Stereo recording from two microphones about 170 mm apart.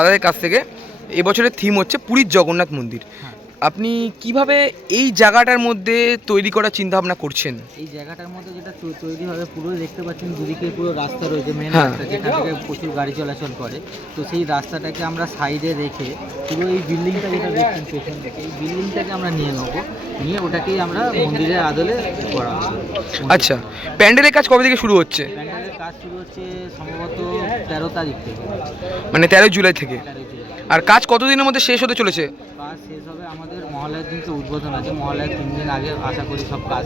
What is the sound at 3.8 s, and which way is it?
A man's voice, 30° right (ahead or behind).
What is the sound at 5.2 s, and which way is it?
Speech, 10° right (ahead or behind).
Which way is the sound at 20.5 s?
Centre (ahead or behind).